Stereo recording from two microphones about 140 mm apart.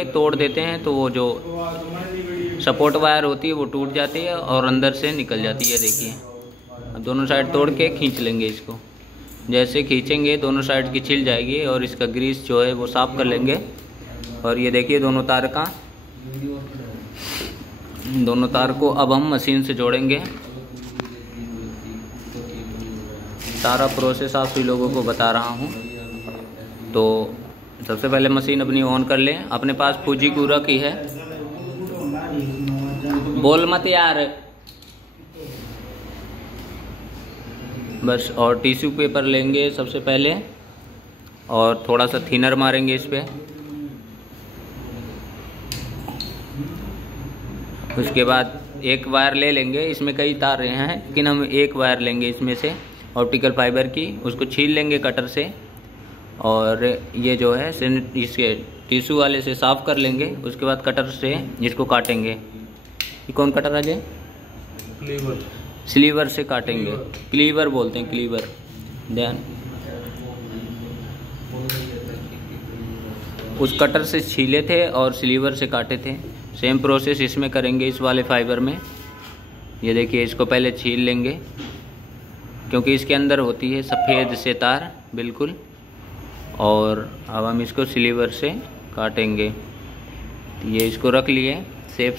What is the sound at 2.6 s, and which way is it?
A man's voice, 5° right (ahead or behind).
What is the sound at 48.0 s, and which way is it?
A man's voice, 15° right (ahead or behind).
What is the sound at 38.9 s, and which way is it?
A man's voice, 30° right (ahead or behind).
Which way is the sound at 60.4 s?
10° right (ahead or behind).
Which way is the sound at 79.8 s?
5° right (ahead or behind).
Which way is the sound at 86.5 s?
10° right (ahead or behind).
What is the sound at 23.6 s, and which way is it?
A man's voice, 25° right (ahead or behind).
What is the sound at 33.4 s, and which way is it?
A man's voice, 40° right (ahead or behind).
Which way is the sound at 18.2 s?
10° right (ahead or behind).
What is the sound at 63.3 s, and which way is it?
A man's voice, 25° right (ahead or behind).